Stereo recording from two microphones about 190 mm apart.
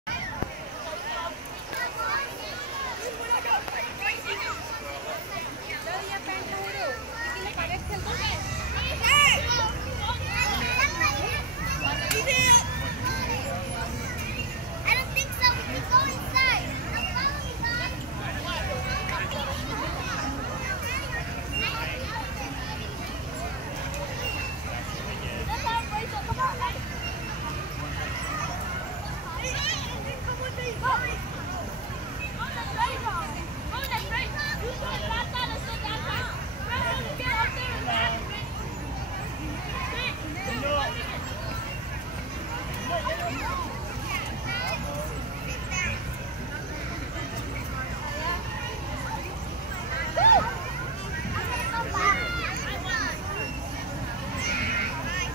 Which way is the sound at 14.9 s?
60° right (ahead or behind).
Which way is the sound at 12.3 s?
45° right (ahead or behind).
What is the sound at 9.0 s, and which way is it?
Children playing, 50° right (ahead or behind).